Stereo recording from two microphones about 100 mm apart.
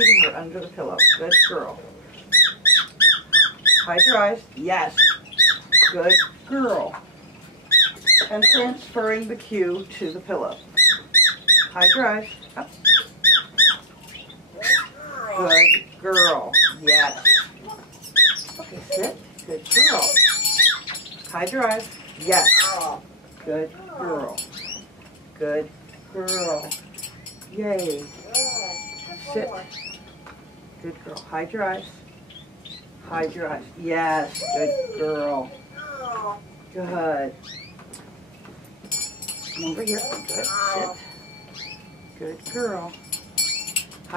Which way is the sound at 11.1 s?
25° left (ahead or behind).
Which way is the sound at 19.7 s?
20° left (ahead or behind).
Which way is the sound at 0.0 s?
20° left (ahead or behind).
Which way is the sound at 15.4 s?
25° left (ahead or behind).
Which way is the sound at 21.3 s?
5° left (ahead or behind).